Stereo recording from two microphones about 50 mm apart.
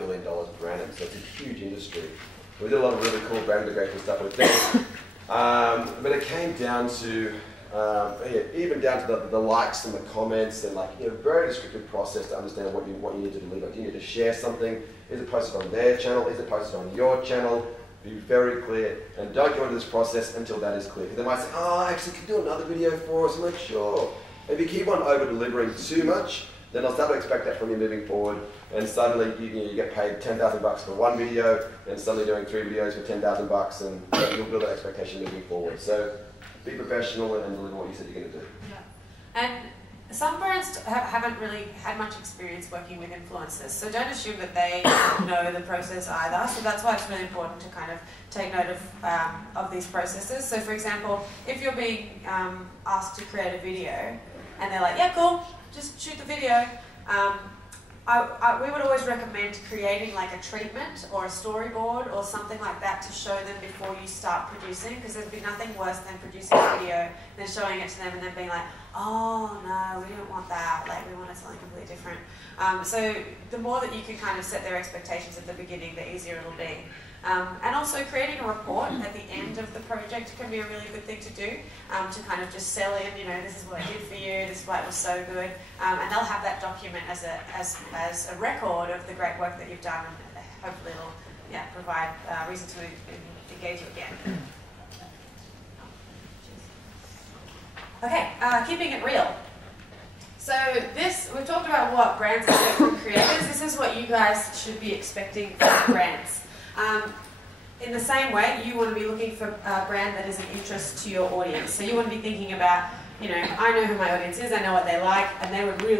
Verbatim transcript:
billion dollars per annum, so it's a huge industry. We did a lot of really cool brand integration stuff with them. Um, but it came down to, um, yeah, even down to the, the likes and the comments and like, you know, very descriptive process to understand what you, what you need to deliver. Do you need to share something? Is it posted on their channel? Is it posted on your channel? Be very clear and don't go into this process until that is clear. Because they might say, oh, actually, can you do another video for us? I'm like, sure. If you keep on over-delivering too much, then I'll start to expect that from you moving forward, and suddenly you, you, know, you get paid ten thousand bucks for one video, and suddenly doing three videos for ten thousand bucks, and you'll build that expectation moving forward. So be professional and deliver what you said you're going to do. Yeah. And some brands haven't really had much experience working with influencers, so don't assume that they know the process either. So that's why it's really important to kind of take note of, um, of these processes. So for example, if you're being um, asked to create a video, and they're like, yeah, cool, just shoot the video. Um, I, I, we would always recommend creating like a treatment or a storyboard or something like that to show them before you start producing, because there'd be nothing worse than producing a video, then showing it to them and then being like, oh no, we don't want that, like we wanted something completely different. Um, so the more that you can kind of set their expectations at the beginning, the easier it'll be. Um, and also creating a report at the end of the project can be a really good thing to do, um, to kind of just sell in, you know, this is what I did for you, this is why it was so good, um, and they'll have that document as a, as, as a record of the great work that you've done, and hopefully it'll, yeah, provide uh, reason to engage you again. Okay, uh, keeping it real. So this, we've talked about what brands expect from creators. This is what you guys should be expecting from brands. Um, in the same way, you want to be looking for a brand that is of interest to your audience. So you want to be thinking about, you know, I know who my audience is, I know what they like, and they would really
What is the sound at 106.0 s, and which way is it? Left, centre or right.
A woman's voice, centre.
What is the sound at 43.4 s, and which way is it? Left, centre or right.
A man's voice, centre.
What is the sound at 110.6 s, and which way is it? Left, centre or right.
A woman's voice, centre.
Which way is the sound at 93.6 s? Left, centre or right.
Centre.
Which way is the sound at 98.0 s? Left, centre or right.
Centre.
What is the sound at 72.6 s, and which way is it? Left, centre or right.
A woman's voice, centre.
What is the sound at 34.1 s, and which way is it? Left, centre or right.
Speech, right.